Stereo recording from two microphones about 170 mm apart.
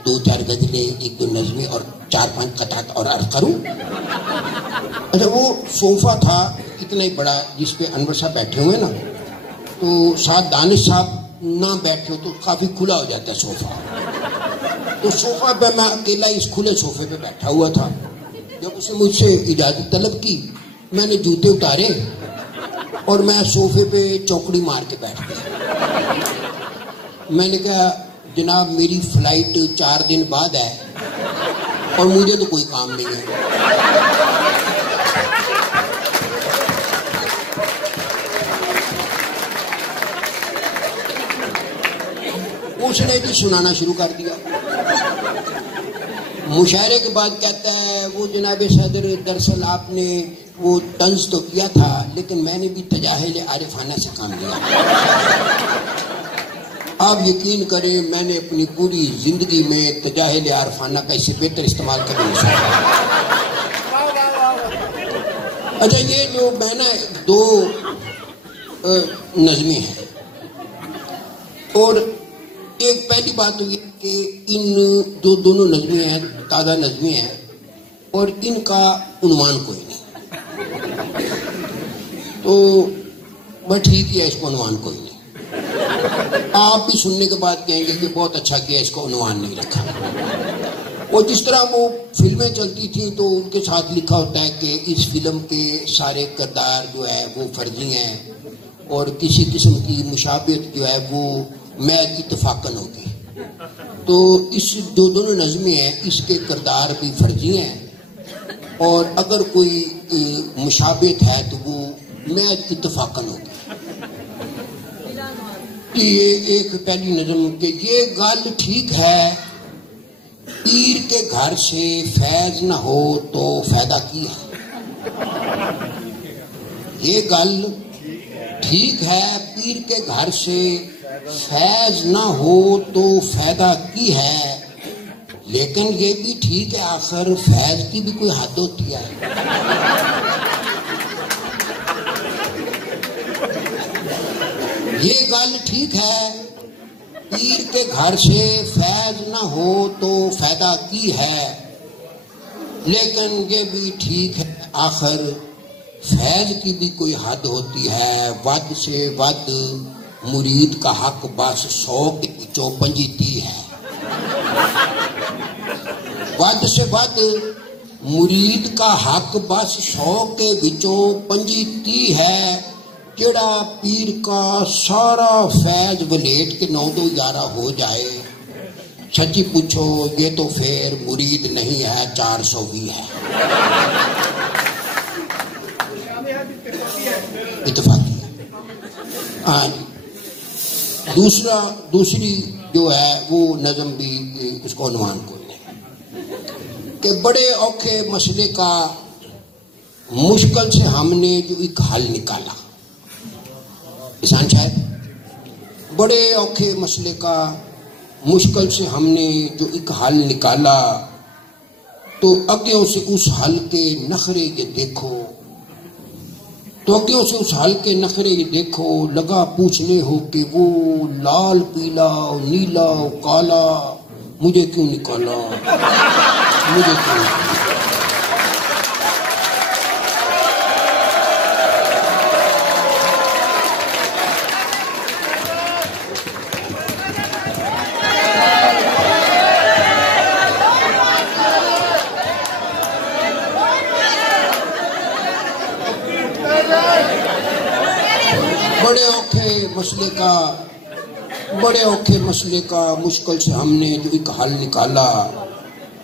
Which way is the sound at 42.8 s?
35° left (ahead or behind).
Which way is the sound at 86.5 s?
35° left (ahead or behind).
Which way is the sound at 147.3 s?
35° left (ahead or behind).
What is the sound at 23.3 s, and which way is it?
Speech, 35° left (ahead or behind).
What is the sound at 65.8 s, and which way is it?
A man's voice, 35° left (ahead or behind).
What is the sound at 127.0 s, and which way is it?
Music, 35° left (ahead or behind).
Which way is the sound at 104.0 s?
35° left (ahead or behind).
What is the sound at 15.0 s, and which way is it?
A man's voice, 30° left (ahead or behind).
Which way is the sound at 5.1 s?
30° left (ahead or behind).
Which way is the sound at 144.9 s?
35° left (ahead or behind).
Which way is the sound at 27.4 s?
35° left (ahead or behind).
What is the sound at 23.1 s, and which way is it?
A man's voice, 30° left (ahead or behind).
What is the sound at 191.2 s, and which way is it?
A man's voice, 35° left (ahead or behind).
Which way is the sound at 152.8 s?
35° left (ahead or behind).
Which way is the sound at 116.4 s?
35° left (ahead or behind).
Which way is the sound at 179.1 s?
35° left (ahead or behind).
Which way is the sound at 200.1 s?
35° left (ahead or behind).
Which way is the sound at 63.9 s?
60° left (ahead or behind).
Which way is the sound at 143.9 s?
65° left (ahead or behind).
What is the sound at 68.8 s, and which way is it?
Speech, 35° left (ahead or behind).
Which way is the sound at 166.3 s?
35° left (ahead or behind).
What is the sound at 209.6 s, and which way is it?
A man's voice, 35° left (ahead or behind).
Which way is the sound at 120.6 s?
35° left (ahead or behind).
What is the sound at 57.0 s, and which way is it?
A man's voice, 35° left (ahead or behind).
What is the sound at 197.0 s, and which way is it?
A man's voice, 35° left (ahead or behind).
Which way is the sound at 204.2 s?
35° left (ahead or behind).